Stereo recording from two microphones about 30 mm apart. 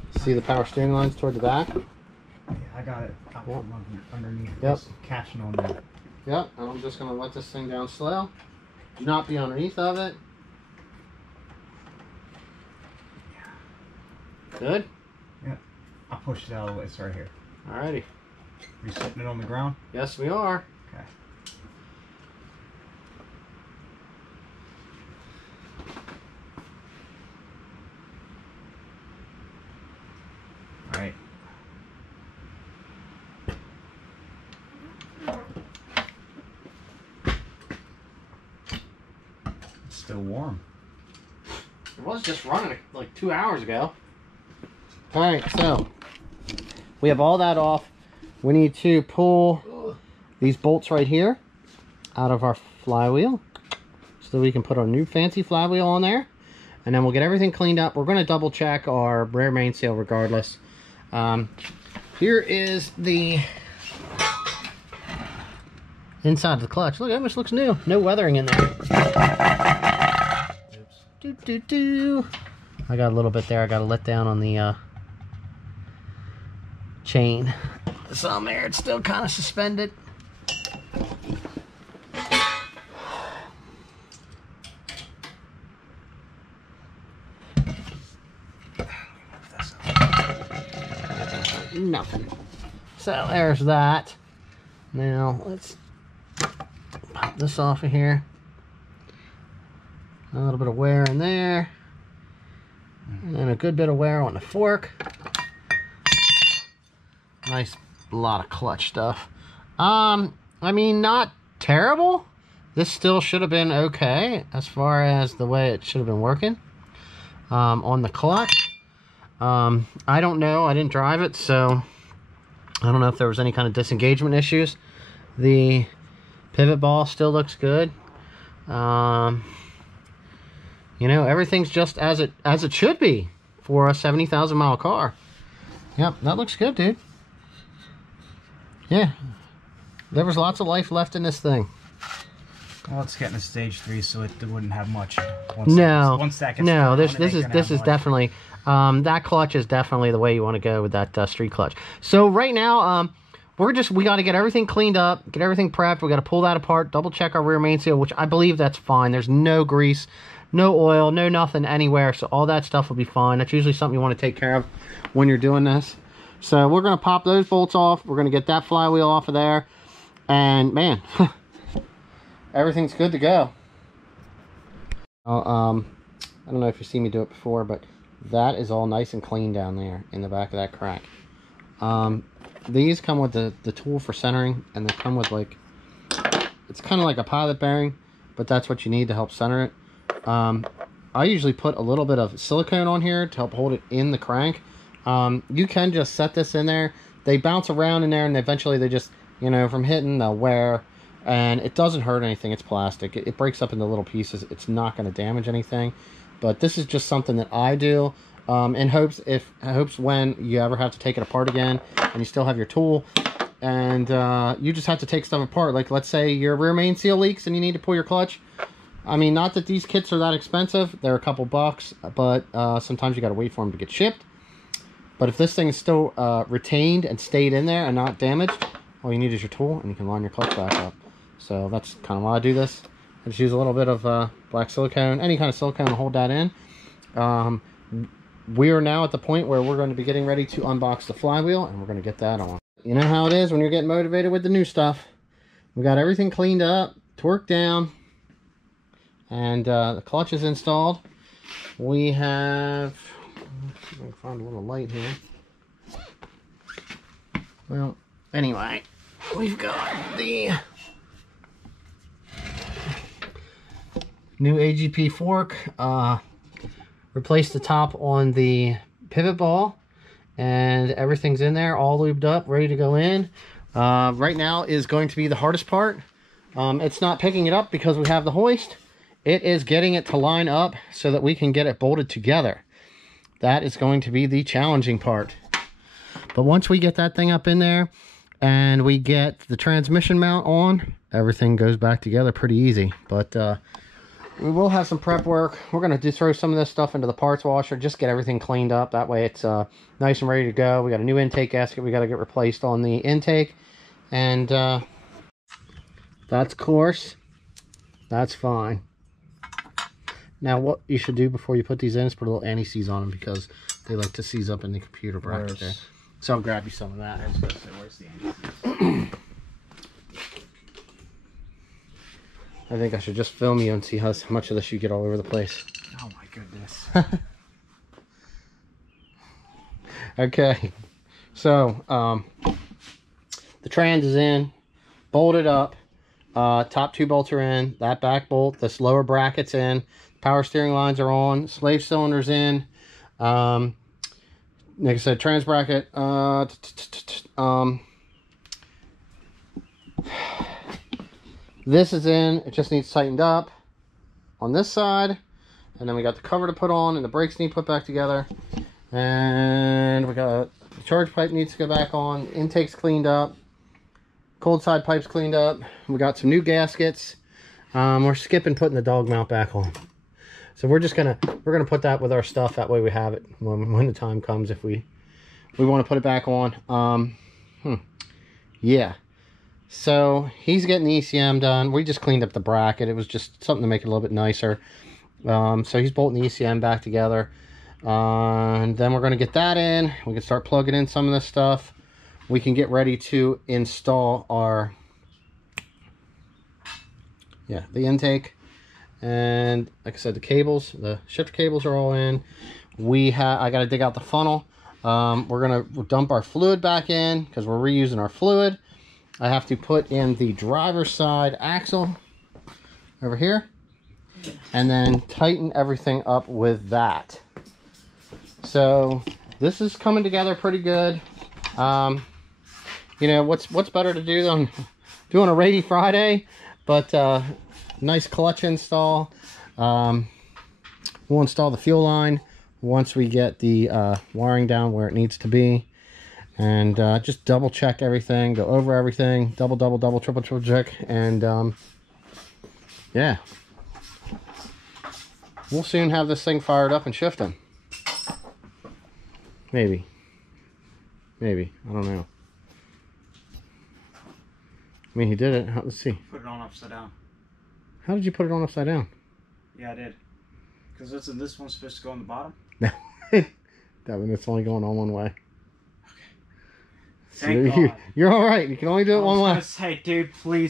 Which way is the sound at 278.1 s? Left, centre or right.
Right.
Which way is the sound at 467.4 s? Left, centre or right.
Left.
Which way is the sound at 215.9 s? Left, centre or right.
Left.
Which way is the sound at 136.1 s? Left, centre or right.
Centre.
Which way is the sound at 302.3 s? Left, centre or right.
Left.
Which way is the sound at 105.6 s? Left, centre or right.
Centre.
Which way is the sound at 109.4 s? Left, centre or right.
Right.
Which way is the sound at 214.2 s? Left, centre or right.
Left.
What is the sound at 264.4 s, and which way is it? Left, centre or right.
Speech, right.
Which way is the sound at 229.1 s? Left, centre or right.
Left.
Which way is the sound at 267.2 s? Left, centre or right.
Centre.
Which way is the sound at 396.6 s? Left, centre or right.
Right.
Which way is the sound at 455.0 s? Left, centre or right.
Left.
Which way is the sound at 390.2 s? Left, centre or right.
Centre.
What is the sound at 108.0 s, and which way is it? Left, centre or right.
Speech, right.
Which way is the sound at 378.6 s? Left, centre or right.
Centre.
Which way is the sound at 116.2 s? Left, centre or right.
Centre.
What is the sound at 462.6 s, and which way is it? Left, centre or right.
Oink, left.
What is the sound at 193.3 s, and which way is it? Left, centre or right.
Speech, left.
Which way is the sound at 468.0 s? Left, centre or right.
Left.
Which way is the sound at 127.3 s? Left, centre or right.
Right.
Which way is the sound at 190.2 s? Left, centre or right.
Centre.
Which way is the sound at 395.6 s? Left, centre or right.
Right.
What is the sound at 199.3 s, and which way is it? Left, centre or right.
Speech, centre.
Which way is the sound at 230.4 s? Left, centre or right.
Right.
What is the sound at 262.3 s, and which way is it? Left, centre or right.
Wood, centre.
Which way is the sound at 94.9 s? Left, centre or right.
Centre.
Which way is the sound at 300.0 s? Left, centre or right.
Left.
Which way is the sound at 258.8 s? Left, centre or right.
Right.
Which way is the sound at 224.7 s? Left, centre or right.
Left.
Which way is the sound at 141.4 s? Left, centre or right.
Centre.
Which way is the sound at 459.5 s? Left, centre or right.
Right.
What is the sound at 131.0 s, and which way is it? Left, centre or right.
Speech, right.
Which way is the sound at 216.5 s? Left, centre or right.
Left.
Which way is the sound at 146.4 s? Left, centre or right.
Right.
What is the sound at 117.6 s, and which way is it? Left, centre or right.
Speech, centre.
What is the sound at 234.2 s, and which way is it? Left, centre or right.
Speech, left.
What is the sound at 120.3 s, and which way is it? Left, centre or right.
Speech, right.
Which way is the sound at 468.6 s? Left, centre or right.
Left.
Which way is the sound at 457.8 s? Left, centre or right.
Left.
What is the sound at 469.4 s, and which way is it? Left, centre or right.
Speech, right.